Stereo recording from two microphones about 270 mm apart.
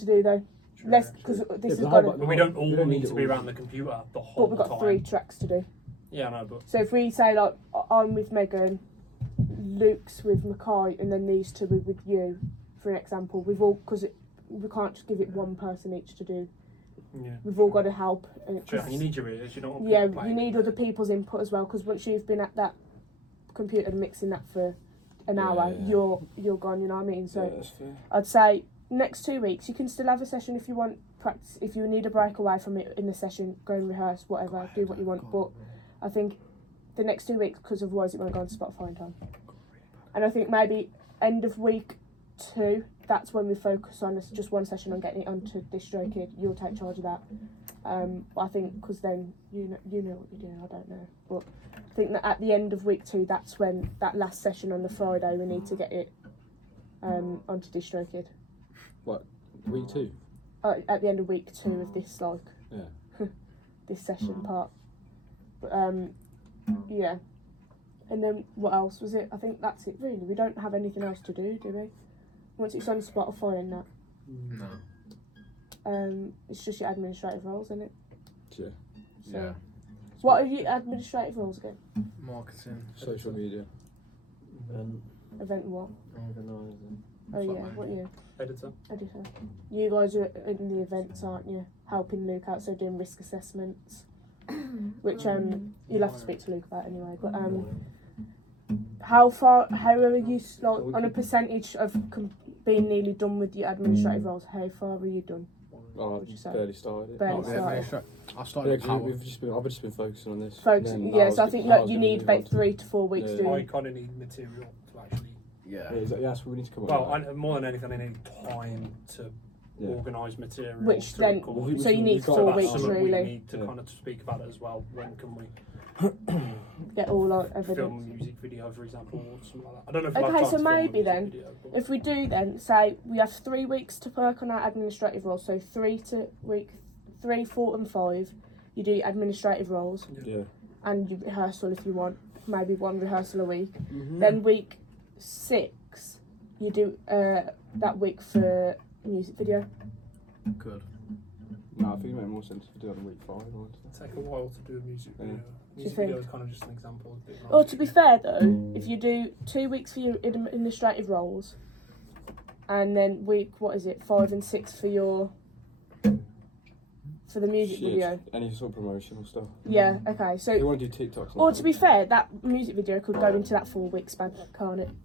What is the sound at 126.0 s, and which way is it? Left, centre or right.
Speech, left.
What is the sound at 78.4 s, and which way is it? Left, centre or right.
Speech, left.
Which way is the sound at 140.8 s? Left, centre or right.
Centre.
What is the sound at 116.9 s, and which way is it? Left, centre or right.
A man's voice, centre.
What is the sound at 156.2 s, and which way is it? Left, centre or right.
Speech, centre.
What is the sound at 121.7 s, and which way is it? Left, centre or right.
A woman's voice, centre.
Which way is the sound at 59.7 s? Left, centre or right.
Centre.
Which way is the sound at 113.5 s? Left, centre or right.
Centre.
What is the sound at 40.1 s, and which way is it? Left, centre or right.
A woman's voice, centre.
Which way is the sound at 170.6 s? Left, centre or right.
Left.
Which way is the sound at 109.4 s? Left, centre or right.
Left.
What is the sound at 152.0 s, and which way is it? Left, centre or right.
Speech, left.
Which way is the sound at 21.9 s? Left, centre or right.
Centre.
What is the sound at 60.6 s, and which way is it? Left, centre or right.
A woman's voice, centre.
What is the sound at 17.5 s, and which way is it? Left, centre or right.
Speech, centre.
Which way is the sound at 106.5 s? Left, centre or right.
Left.